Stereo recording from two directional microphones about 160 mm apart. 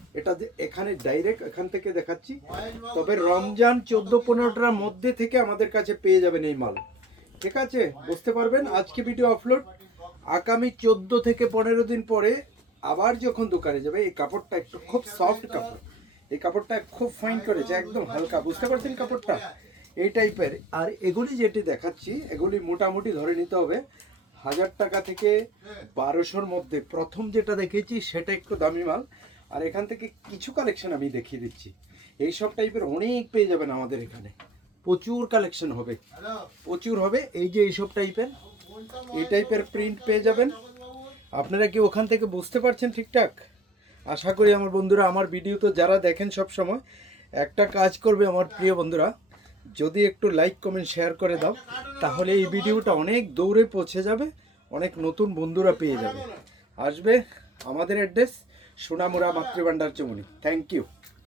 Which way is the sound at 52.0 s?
35° right (ahead or behind).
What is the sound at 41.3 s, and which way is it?
A man's voice, 35° right (ahead or behind).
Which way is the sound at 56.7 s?
35° right (ahead or behind).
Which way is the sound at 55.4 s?
20° right (ahead or behind).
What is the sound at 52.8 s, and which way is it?
A man's voice, 40° right (ahead or behind).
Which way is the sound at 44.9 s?
25° right (ahead or behind).